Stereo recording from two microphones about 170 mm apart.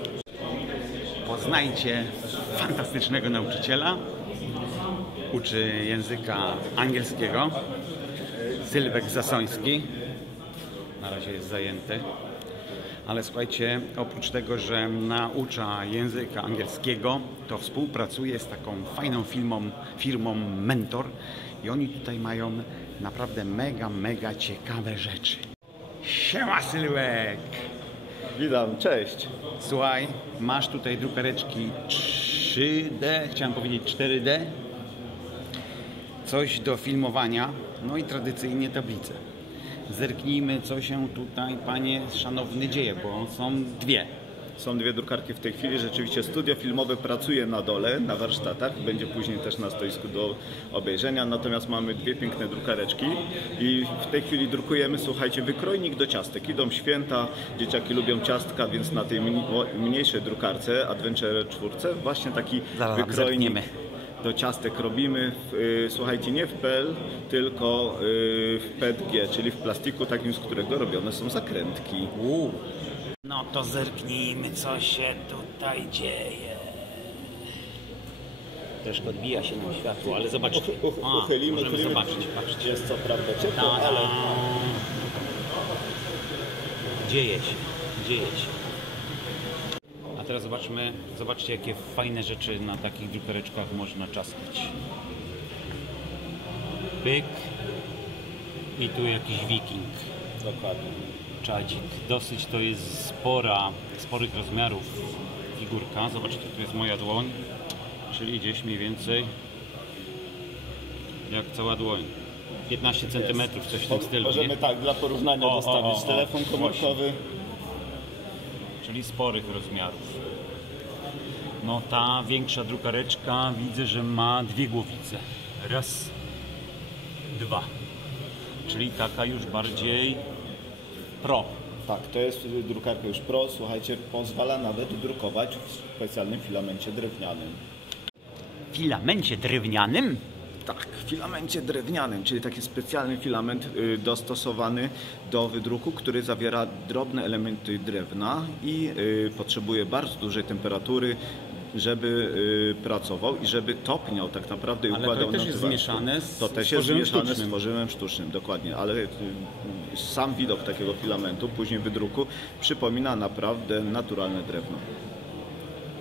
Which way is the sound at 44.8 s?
10° right (ahead or behind).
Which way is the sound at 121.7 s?
35° right (ahead or behind).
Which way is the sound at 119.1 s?
35° right (ahead or behind).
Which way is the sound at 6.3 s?
20° right (ahead or behind).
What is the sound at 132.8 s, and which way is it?
A man's voice, 50° right (ahead or behind).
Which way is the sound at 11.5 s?
20° right (ahead or behind).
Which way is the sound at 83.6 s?
35° right (ahead or behind).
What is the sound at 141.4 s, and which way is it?
A man's voice, 20° right (ahead or behind).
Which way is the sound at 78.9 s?
40° right (ahead or behind).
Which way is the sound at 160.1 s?
20° right (ahead or behind).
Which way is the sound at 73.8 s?
40° right (ahead or behind).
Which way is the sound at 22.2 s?
Centre (ahead or behind).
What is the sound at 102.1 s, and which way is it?
A man's voice, 50° right (ahead or behind).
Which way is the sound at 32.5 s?
30° right (ahead or behind).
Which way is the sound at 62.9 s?
10° right (ahead or behind).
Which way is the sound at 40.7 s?
25° right (ahead or behind).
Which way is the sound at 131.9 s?
30° right (ahead or behind).